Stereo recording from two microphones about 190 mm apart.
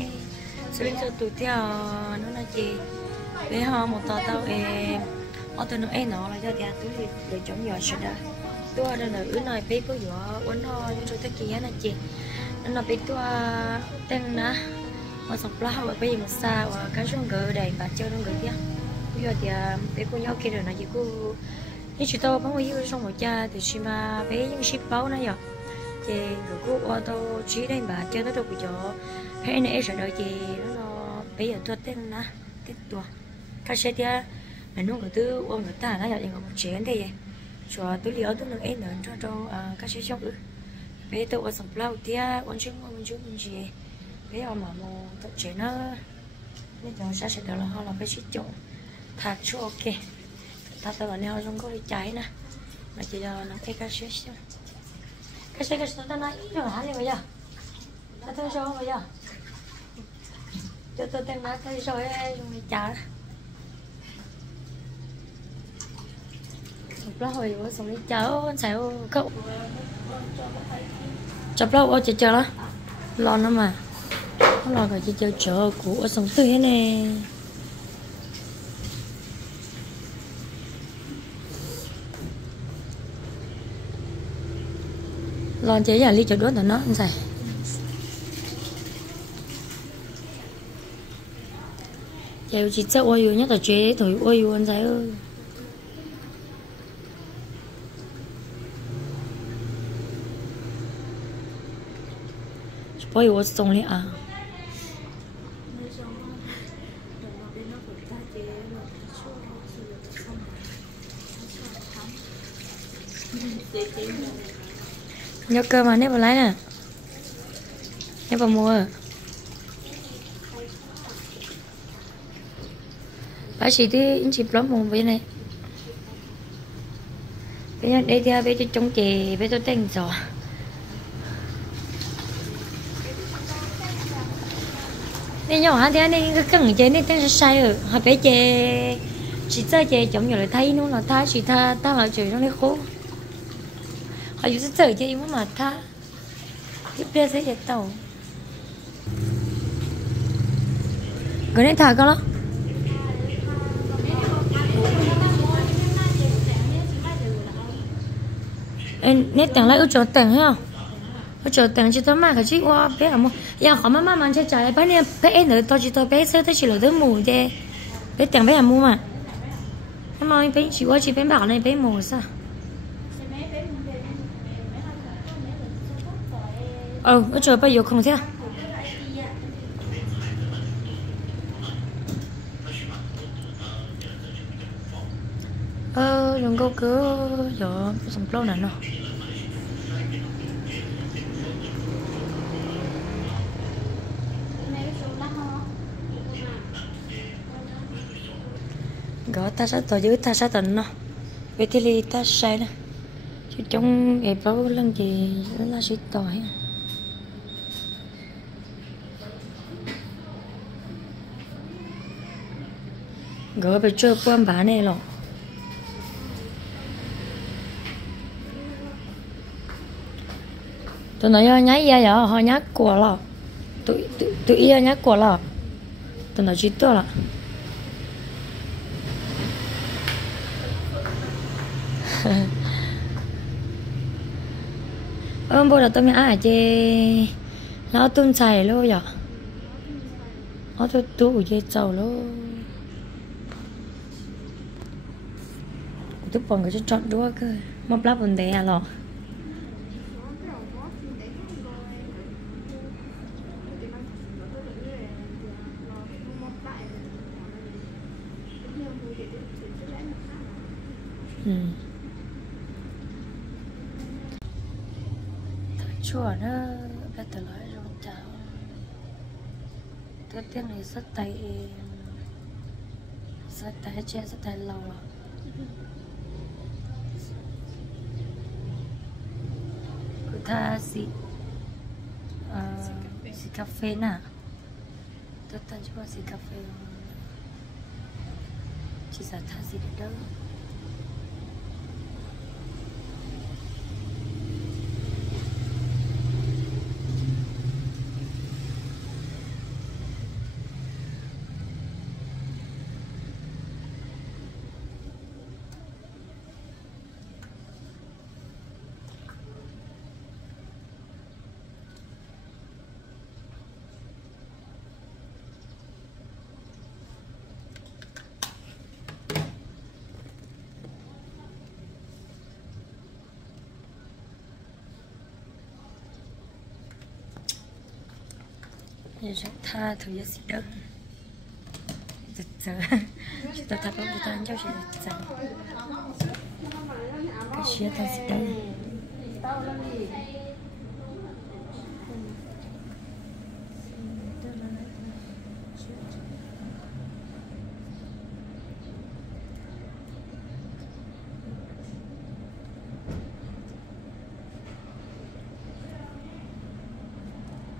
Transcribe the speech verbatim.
Screenshot tụi tia nó là gì để họ một tờ tao em ở tao nói nó là do tia túi để chống gió sẽ đó tôi ở đây là ứ này bé có gió uốn ho nhưng rồi tất kia là chị nó là bé tôi tên nè mà sọc lá và bây giờ một xa và cái số người đầy và chơi nó người kia bây giờ thì bé cô nhau kia rồi là chị cô như chị tôi bóng với xong một cha thì chị mà bé những ship báo nó giờ thì người cô ô tô chỉ đây bà chơi nó đâu có chỗ hay này rồi đợi chị nó bây giờ tôi tên nè tên tuổi các xe thì mình không có thứ ôm người ta nó là những một chuyện thế vậy cho tôi liều tôi được em nữa cho cho các xe trong ư bây tôi ở sòng lao thì quan trọng quan trọng mình gì bây giờ mà một tập chuyện nó nên cho sẽ sẽ được là họ là phải sử dụng thật cho ok ta tôi bảo nếu không có bị cháy nè mà chỉ là nó cái các xe cái xe cái xe nó nói rồi hả đi bây giờ ta tôi sao bây giờ cho tôi tên nó cái rồi mình trả chụp lâu rồi xong đi cháu anh xài cậu chụp lâu ở chơi chơi đó lo nó mà nó lo rồi chơi chơi chợ của sống tư thế này lo chế là ly chợ đốt là nó anh xài chơi chỉ chơi ôi nhất là chế thổi ôi anh xài ơi bây giờ xong rồi à nhớ cơ mà nếp vào lấy nè nếp vào mua bác sĩ thì anh chị lắm một bên này bây giờ đây thì bây giờ chống chè bây giờ đánh giò nên nhỏ hả thì anh ấy cần chơi nên tên sai rồi họ phải chơi chỉ chơi chơi giống như là thấy nó là tha chỉ tha ta là chơi nó lấy khô họ chỉ chơi chơi mà tha tiếp theo sẽ chơi tàu cái này thả con đó em nét tặng lại ở chỗ tặng ha ở chỗ tặng chỉ tao mà cái chiếc qua bé à mua giờ họ má má mang chơi trái bé này bé nữa tôi chỉ tôi bé sớm tới chỉ là đứa mù chứ bé tặng bé à mua mà em mong bé chỉ qua chỉ bé bảo này bé mù sao ờ ở chỗ bây giờ không thế ờ đừng có cứ giờ xong lâu nè nó Gõ ta sát tòa dưới ta sát tịnh nó. Vậy thì li ta sai đó. Chứ trong ép vào lần gì là xịt tỏi. Gõ bị chơi quan bả này rồi. Tụi nó nhái ra rồi, họ nhái của rồi. Tụi tụi tụi yêu nhái của rồi. Tụi nó chỉ to là. Ôm bố là tôi mới ai chê nó tuôn chảy luôn vậy. Nó tôi tụ chê chầu luôn. Tôi bọn cái chọn đua cơ. Mọc lắp vấn đề à lọ. Ừ. Chùa nó bắt đầu nói rồi chào. Tôi tiếng này rất tay rất tay che rất tay lâu rồi. Cứ tha xị xị cà phê nè. Tôi tên chùa xị cà phê. Chỉ là tha xị được đâu. Giờ sẽ tha thử cho xịt đơn. Giật giờ ta thật không ta cho chị giật giờ. Cái xịt ta xịt đơn.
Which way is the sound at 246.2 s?
20° right (ahead or behind).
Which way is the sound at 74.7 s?
20° left (ahead or behind).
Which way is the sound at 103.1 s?
35° left (ahead or behind).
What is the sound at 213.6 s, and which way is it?
A woman's voice, 40° left (ahead or behind).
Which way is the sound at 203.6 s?
Centre (ahead or behind).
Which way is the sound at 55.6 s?
Centre (ahead or behind).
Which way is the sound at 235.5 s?
40° left (ahead or behind).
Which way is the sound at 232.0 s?
25° left (ahead or behind).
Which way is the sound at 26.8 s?
5° left (ahead or behind).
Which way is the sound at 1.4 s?
Centre (ahead or behind).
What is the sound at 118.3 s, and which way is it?
Speech, centre (ahead or behind).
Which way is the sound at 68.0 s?
5° left (ahead or behind).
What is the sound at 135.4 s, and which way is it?
A woman's voice, 5° right (ahead or behind).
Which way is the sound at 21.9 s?
5° left (ahead or behind).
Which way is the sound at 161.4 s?
40° left (ahead or behind).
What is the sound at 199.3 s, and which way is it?
A woman's voice, 20° left (ahead or behind).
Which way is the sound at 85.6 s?
20° left (ahead or behind).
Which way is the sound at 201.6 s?
10° right (ahead or behind).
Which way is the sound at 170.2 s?
45° left (ahead or behind).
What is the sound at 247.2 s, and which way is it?
A woman's voice, 45° right (ahead or behind).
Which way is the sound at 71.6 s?
25° left (ahead or behind).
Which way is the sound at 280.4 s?
5° left (ahead or behind).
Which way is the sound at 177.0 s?
40° left (ahead or behind).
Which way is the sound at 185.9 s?
15° left (ahead or behind).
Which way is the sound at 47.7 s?
10° left (ahead or behind).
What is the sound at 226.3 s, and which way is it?
A woman's voice, 40° left (ahead or behind).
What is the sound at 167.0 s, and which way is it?
A woman's voice, 45° left (ahead or behind).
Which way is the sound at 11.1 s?
Centre (ahead or behind).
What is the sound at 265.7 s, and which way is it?
Speech, 5° left (ahead or behind).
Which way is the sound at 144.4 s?
5° right (ahead or behind).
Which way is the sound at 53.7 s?
Centre (ahead or behind).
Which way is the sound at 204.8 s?
30° left (ahead or behind).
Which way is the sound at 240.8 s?
35° left (ahead or behind).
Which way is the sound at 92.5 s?
35° left (ahead or behind).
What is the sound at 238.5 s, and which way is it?
Speech, 35° left (ahead or behind).